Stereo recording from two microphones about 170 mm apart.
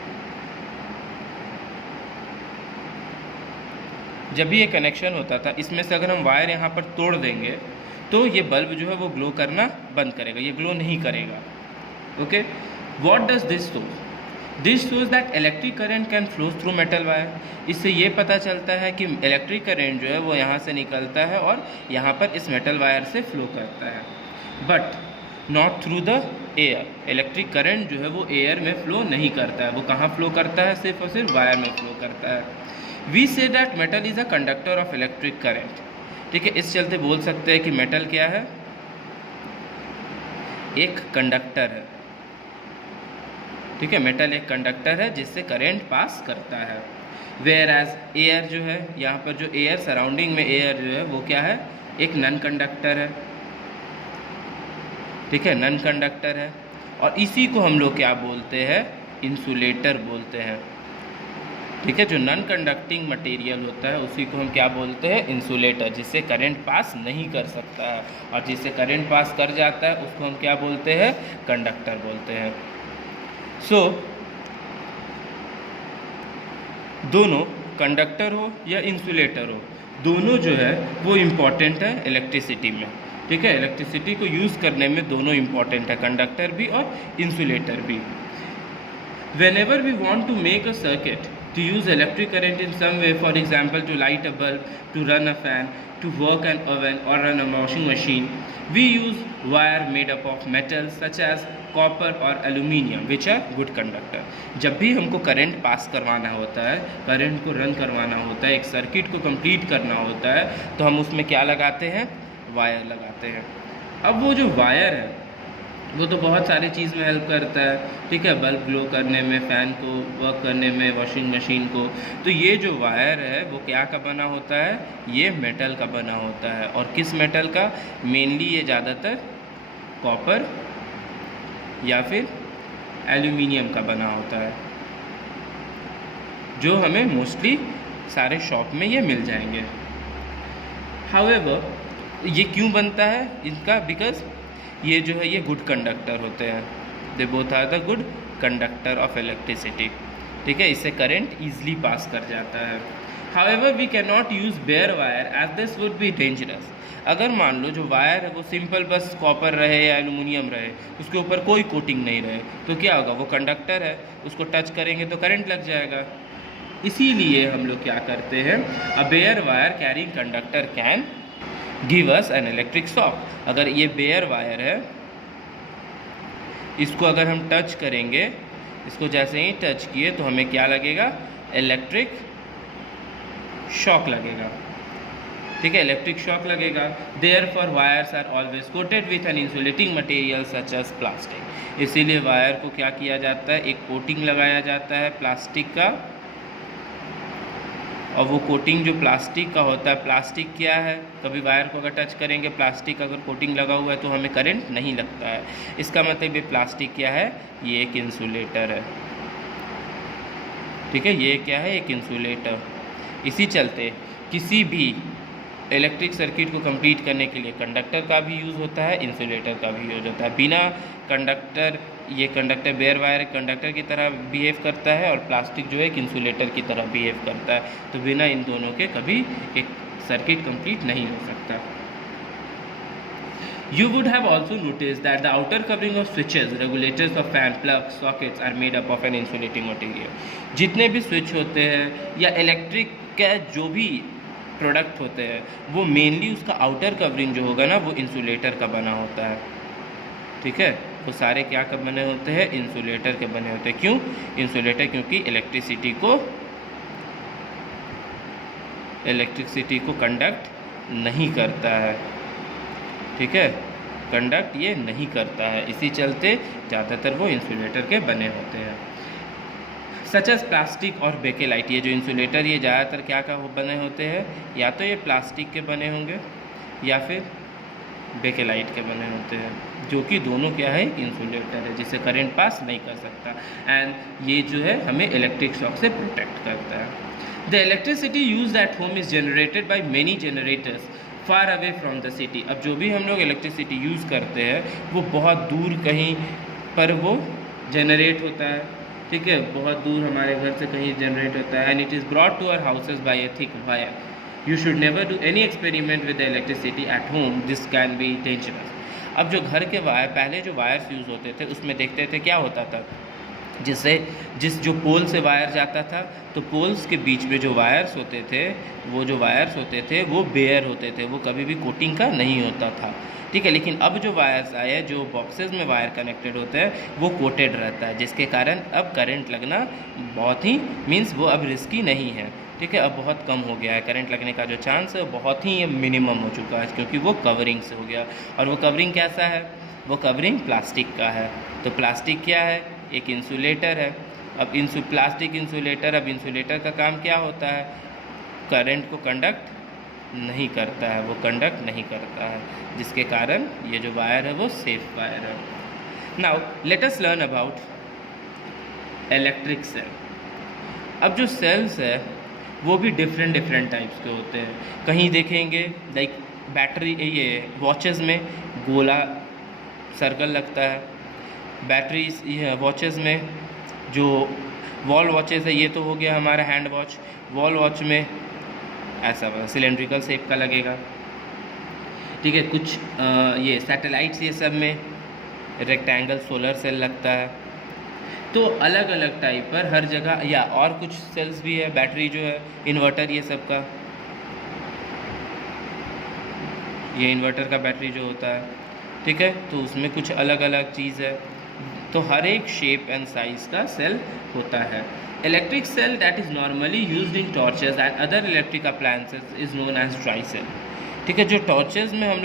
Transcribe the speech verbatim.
जब भी ये कनेक्शन होता था, इसमें से अगर हम वायर यहाँ पर तोड़ देंगे तो ये बल्ब जो है वो ग्लो करना बंद करेगा, ये ग्लो नहीं करेगा। Okay, what does this show? This shows that electric current can flow through metal wire. इससे ये पता चलता है कि इलेक्ट्रिक करंट जो है वो यहाँ से निकलता है और यहाँ पर इस मेटल वायर से फ्लो करता है, but not through the air. Electric current जो है वो एयर में फ्लो नहीं करता है, वो कहाँ फ्लो करता है? सिर्फ और सिर्फ वायर में फ्लो करता है। We say that metal is a conductor of electric current. ठीक है, इस चलते बोल सकते हैं कि मेटल क्या है? एक कंडक्टर है। ठीक है, मेटल एक कंडक्टर है जिससे करंट पास करता है। वेयर एज एयर जो है, यहाँ पर जो एयर सराउंडिंग में एयर जो है वो क्या है? एक नॉन कंडक्टर है। ठीक है, नॉन कंडक्टर है, और इसी को हम लोग क्या बोलते हैं? इंसुलेटर बोलते हैं। ठीक है, जो नॉन कंडक्टिंग मटेरियल होता है उसी को हम क्या बोलते हैं? इंसुलेटर, जिससे करंट पास नहीं कर सकता है, और जिससे करंट पास कर जाता है उसको हम क्या बोलते हैं? कंडक्टर बोलते हैं। सो so, दोनों कंडक्टर हो या इंसुलेटर हो, दोनों जो है वो इम्पॉर्टेंट है इलेक्ट्रिसिटी में। ठीक है, इलेक्ट्रिसिटी को यूज़ करने में दोनों इम्पॉर्टेंट है, कंडक्टर भी और इंसुलेटर भी। Whenever we want to make a circuit to use electric current in some way, for example to light a bulb, to run a fan, to work an oven or run a washing machine, we use wire made up of metals such as copper or aluminium which are good conductor. जब भी हमको current pass करवाना होता है, current को run करवाना होता है, एक सर्किट को कंप्लीट करना होता है, तो हम उसमें क्या लगाते हैं? वायर लगाते हैं। अब वो जो वायर है वो तो बहुत सारी चीज़ में हेल्प करता है। ठीक है, बल्ब ग्लो करने में, फ़ैन को वर्क करने में, वॉशिंग मशीन को। तो ये जो वायर है वो क्या का बना होता है? ये मेटल का बना होता है। और किस मेटल का? मेनली ये ज़्यादातर कॉपर या फिर एल्यूमिनियम का बना होता है, जो हमें मोस्टली सारे शॉप में ये मिल जाएंगे। हाउएवर, ये क्यों बनता है इनका? बिकॉज ये जो है ये गुड कंडक्टर होते हैं। They both are the good conductor of electricity. ठीक है, इससे करंट ईजिली पास कर जाता है। However we can not use bear wire as this would be dangerous. अगर मान लो जो वायर है वो सिंपल बस कॉपर रहे या एल्यूमिनियम रहे, उसके ऊपर कोई कोटिंग नहीं रहे, तो क्या होगा? वो कंडक्टर है, उसको टच करेंगे तो करंट लग जाएगा। इसीलिए हम लोग क्या करते हैं? A bear wire carrying conductor can give us an electric shock. अगर ये बेयर वायर है, इसको अगर हम टच करेंगे, इसको जैसे ही टच किए तो हमें क्या लगेगा? इलेक्ट्रिक शॉक लगेगा। ठीक है, इलेक्ट्रिक शॉक लगेगा। Therefore wires are always coated with an insulating material such as plastic. इसीलिए वायर को क्या किया जाता है? एक कोटिंग लगाया जाता है प्लास्टिक का, और वो कोटिंग जो प्लास्टिक का होता है, प्लास्टिक क्या है? कभी वायर को अगर टच करेंगे, प्लास्टिक अगर कोटिंग लगा हुआ है तो हमें करंट नहीं लगता है। इसका मतलब ये प्लास्टिक क्या है? ये एक इंसुलेटर है। ठीक है, ये क्या है? एक इंसुलेटर। इसी चलते किसी भी इलेक्ट्रिक सर्किट को कंप्लीट करने के लिए कंडक्टर का भी यूज़ होता है, इंसुलेटर का भी यूज़ होता है। बिना कंडक्टर, ये कंडक्टर बेयर वायर कंडक्टर की तरह बिहेव करता है और प्लास्टिक जो है एक इंसुलेटर की तरह बिहेव करता है, तो बिना इन दोनों के कभी एक सर्किट कंप्लीट नहीं हो सकता। You would have also noticed that the outer covering of switches, regulators of fan, plugs, sockets are made up of an insulating material. जितने भी स्विच होते हैं या इलेक्ट्रिक के जो भी प्रोडक्ट होते हैं वो मेनली उसका आउटर कवरिंग जो होगा ना वो इंसुलेटर का बना होता है, ठीक है। वो सारे क्या का बने होते हैं, इंसुलेटर के बने होते हैं। क्यों इंसुलेटर? क्योंकि इलेक्ट्रिसिटी को इलेक्ट्रिसिटी को कंडक्ट नहीं करता है, ठीक है, कंडक्ट ये नहीं करता है, इसी चलते ज़्यादातर वो इंसुलेटर के बने होते हैं। सच एज प्लास्टिक और बेकेलाइट, ये जो इंसुलेटर ये ज़्यादातर क्या का बने होते हैं, या तो ये प्लास्टिक के बने होंगे या फिर बेकेलाइट के बने होते हैं, जो कि दोनों क्या है, इंसुलेटर है जिससे करंट पास नहीं कर सकता, एंड ये जो है हमें इलेक्ट्रिक शॉक से प्रोटेक्ट करता है। The electricity used at home is generated by many generators far away from the city. अब जो भी हम लोग इलेक्ट्रिसिटी यूज़ करते हैं वो बहुत दूर कहीं पर वो जनरेट होता है, ठीक है, बहुत दूर हमारे घर से कहीं जनरेट होता है, and it is brought to our houses bye a thick wire. You should never do any experiment with the electricity at home, this can be dangerous. अब जो घर के वायर, पहले जो वायर्स यूज़ होते थे उसमें देखते थे क्या होता था, जिससे जिस जो पोल से वायर जाता था तो पोल्स के बीच में जो वायर्स होते थे वो जो वायर्स होते थे वो बेयर होते थे, वो कभी भी कोटिंग का नहीं होता था, ठीक है। लेकिन अब जो वायर्स आए, जो बॉक्सेस में वायर कनेक्टेड होते हैं वो कोटेड रहता है, जिसके कारण अब करंट लगना बहुत ही मीन्स वो अब रिस्की नहीं है, ठीक है, अब बहुत कम हो गया है, करंट लगने का जो चांस है बहुत ही मिनिमम हो चुका है, क्योंकि वो कवरिंग से हो गया। और वो कवरिंग कैसा है, वो कवरिंग प्लास्टिक का है। तो प्लास्टिक क्या है, एक इंसुलेटर है। अब इंसु प्लास्टिक इंसुलेटर, अब इंसुलेटर का काम क्या होता है, करंट को कंडक्ट नहीं करता है, वो कंडक्ट नहीं करता है, जिसके कारण ये जो वायर है वो सेफ वायर है। Now let us learn about electric cell. अब जो सेल्स है वो भी डिफरेंट डिफरेंट टाइप्स के होते हैं। कहीं देखेंगे लाइक बैटरी, ये वॉचेस में गोला सर्कल लगता है, बैटरीज वॉचेस में जो वॉल वॉचेस है, ये तो हो गया हमारा हैंड वॉच, वॉल वॉच में ऐसा सिलेंड्रिकल शेप का लगेगा, ठीक है। कुछ आ, ये सैटेलाइट्स, ये सब में रेक्टेंगल सोलर सेल लगता है। तो अलग अलग टाइप पर हर जगह, या और कुछ सेल्स भी है, बैटरी जो है, इन्वर्टर, ये सब का, ये इन्वर्टर का बैटरी जो होता है, ठीक है, तो उसमें कुछ अलग अलग चीज़ है। तो हर एक शेप एंड साइज़ का सेल होता है। Electric cell that is normally used in torches and other electric appliances is known as dry cell, ठीक है। जो टॉर्चेस में हम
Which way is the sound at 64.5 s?
45° right (ahead or behind).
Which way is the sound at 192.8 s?
55° right (ahead or behind).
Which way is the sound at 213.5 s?
55° right (ahead or behind).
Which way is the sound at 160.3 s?
65° right (ahead or behind).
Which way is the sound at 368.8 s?
55° right (ahead or behind).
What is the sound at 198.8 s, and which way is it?
A man's voice, 55° right (ahead or behind).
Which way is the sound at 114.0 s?
70° right (ahead or behind).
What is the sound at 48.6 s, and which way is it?
Speech, 60° right (ahead or behind).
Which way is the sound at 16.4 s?
60° right (ahead or behind).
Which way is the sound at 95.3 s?
90° right.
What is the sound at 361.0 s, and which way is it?
Speech, 55° right (ahead or behind).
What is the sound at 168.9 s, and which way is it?
A man's voice, 75° right (ahead or behind).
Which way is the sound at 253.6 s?
50° right (ahead or behind).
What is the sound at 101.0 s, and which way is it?
Speech, 60° right (ahead or behind).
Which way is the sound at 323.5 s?
50° right (ahead or behind).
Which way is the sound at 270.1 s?
60° right (ahead or behind).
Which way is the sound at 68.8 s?
50° right (ahead or behind).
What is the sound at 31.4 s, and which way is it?
Speech, 90° right.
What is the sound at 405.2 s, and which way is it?
A man's voice, 60° right (ahead or behind).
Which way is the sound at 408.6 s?
60° right (ahead or behind).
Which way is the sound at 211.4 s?
50° right (ahead or behind).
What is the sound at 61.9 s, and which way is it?
Speech, 55° right (ahead or behind).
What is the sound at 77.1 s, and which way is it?
A man's voice, 50° right (ahead or behind).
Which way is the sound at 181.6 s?
50° right (ahead or behind).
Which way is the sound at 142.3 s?
55° right (ahead or behind).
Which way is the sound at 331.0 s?
50° right (ahead or behind).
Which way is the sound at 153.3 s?
65° right (ahead or behind).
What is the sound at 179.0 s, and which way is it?
A man's voice, 50° right (ahead or behind).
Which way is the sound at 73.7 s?
45° right (ahead or behind).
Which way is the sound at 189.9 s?
55° right (ahead or behind).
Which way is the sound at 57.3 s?
55° right (ahead or behind).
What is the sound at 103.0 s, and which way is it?
Speech, 65° right (ahead or behind).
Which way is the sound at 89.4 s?
60° right (ahead or behind).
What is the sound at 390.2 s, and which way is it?
A man's voice, 55° right (ahead or behind).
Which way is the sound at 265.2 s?
45° right (ahead or behind).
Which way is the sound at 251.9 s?
55° right (ahead or behind).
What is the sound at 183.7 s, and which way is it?
A man's voice, 55° right (ahead or behind).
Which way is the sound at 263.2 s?
55° right (ahead or behind).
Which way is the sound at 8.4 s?
50° right (ahead or behind).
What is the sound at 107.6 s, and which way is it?
Speech, 85° right.